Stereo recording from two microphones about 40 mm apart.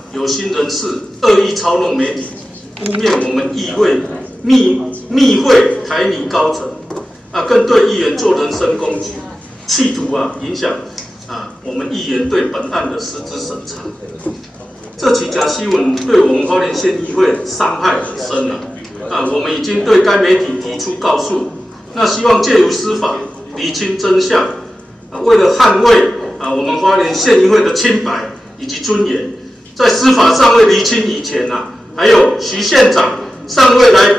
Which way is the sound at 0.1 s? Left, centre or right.
Centre.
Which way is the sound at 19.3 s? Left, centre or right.
Centre.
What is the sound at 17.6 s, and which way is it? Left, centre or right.
A man's voice, centre.